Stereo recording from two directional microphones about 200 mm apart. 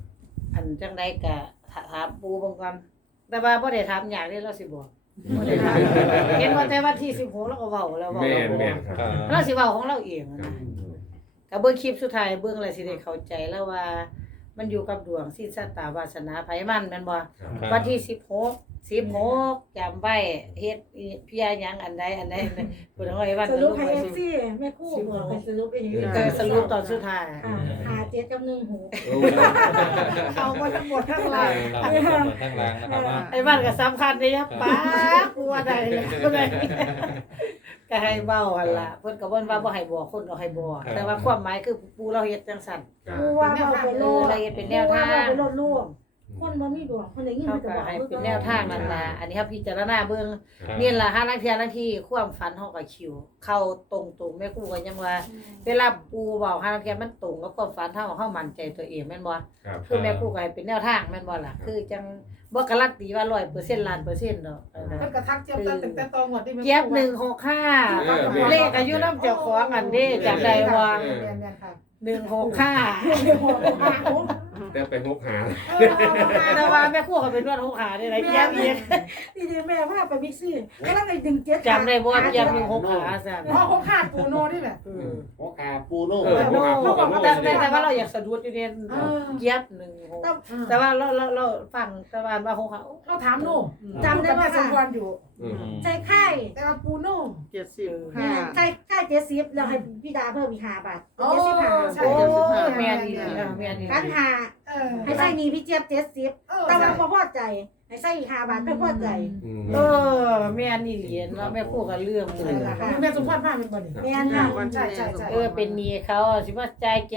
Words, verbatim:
อันจังไดก็ถามปู่เบิ่งก่อนแต่ว่าบ่ได้ถามยากเด้เราสิบอกบ่ได้ถามเห็นว่าแต่วันที่สิบหกเราก็เว้าแล้วเว้าแม่นๆครับเราสิเว้าของเราเองนะก็เบิ่งคลิปสุดท้ายเบิ่งแล้วสิได้เข้าใจแล้วว่ามันอยู่กับดวงศีลชะตาวาสนาไผมันแม่นบ่วันที่สิบหก สิบหกจำไว้เฮ็ดเพียหยังอันใดอันใดเพิ่นเอาไว้วันสรุปให้ เอฟ ซี แม่ครูบอกให้สรุปเองก็สรุปตอนสุดท้ายอ่าห้าเจ็ดกับหนึ่งหกเข้าบ่ทั้งหมดทั้งหลังทั้งหลังนะครับไอ้บ้านก็สำคัญเด้ยป้ากูว่าได้ก็ได้ก็ให้เว้าหั่นล่ะเพิ่นก็บ่ว่าบ่ให้บอกคนก็ให้บอกแต่ว่าความหมายคือปู่เราเฮ็ดจังซั่นปู่ว่าเอาไปโลดเฮ็ดเป็นแนวทางไปโลดลูกคนบ่มีดวงคนได้ยินมันก็บอกให้เป็นแนวทางนั่นล่ะอันนี้ครับพิจารณาเบิ่งนี่ล่ะหาลังเที่ยลังที่ความฝันเฮาก็คิวเข้าตรงๆแม่ครูก็ยังว่าเวลาปู่เว้าหาลังเที่ยมันตรงกับความฝันเฮาเฮามั่นใจตัวเองแม่นบ่คือแม่ครูก็ให้เป็นแนวทางแม่นบ่ล่ะคือจังบ่การันตีว่า ร้อยเปอร์เซ็นต์ ล้านเปอร์เซ็นต์ดอกเออมันก็ทักเจี๊ยบตั้งแต่ตอนหมดที่แม่ครูเจี๊ยบหนึ่งหกห้าเลขอายุนำเจ้าของอันนี้จำได้บ่หนึ่งหกห้าแต่ไปหกหาแต่ว่าแม่ครัวก็เป็นว่าหกหาได้หลายแยะอีกนี่แม่พาไปบิ๊กซีก็แล้วไอ้ดึงเจ็ดจำได้บ่ยามหนึ่งหกหาซั่นอ๋อหกหาปูโนนี่แหละเออหกหาปูโนแต่แต่ว่าเราอยากสะดุดอยู่เนี่ยเจี๊ยบหนึ่งหกแต่ว่าเราเราเราฟังแต่ว่าว่าหกหาเราถามโนจำได้ว่าสมควรอยู่ใช่ไข่แต่ว่าปูโนเจ็ดสิบห้าไข่ไข่เจ็ดสิบเราให้พี่ดาเพิ่มอีกห้าบาทเจ็ดสิบห้าใช่เจ็ดสิบห้าแม่นี่แม่นี่กันหาให้ใส่นี่พี่เจี๊ยบเจ็ดสิบแต่ว่าบ่พอใจให้ใส่อีกห้าบาทไม่พอใจเออแม่นี่เหรียญเนาะแม่พูดกันเรื่องเลยแม่สมพรมากเป็นบ่นี่แม่น่ะใช่ๆๆเออเป็นหนี้เขาสิมาจ่าย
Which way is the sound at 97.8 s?
10° right (ahead or behind).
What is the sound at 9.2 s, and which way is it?
A woman's voice, 5° left (ahead or behind).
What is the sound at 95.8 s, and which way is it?
A child's voice, 50° right (ahead or behind).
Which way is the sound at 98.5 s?
50° right (ahead or behind).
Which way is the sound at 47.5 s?
5° left (ahead or behind).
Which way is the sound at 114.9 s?
5° left (ahead or behind).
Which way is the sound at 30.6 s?
10° left (ahead or behind).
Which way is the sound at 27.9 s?
55° right (ahead or behind).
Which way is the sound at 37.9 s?
5° left (ahead or behind).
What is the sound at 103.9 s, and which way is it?
A child's voice, 50° right (ahead or behind).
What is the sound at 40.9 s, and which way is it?
A woman's voice, 5° left (ahead or behind).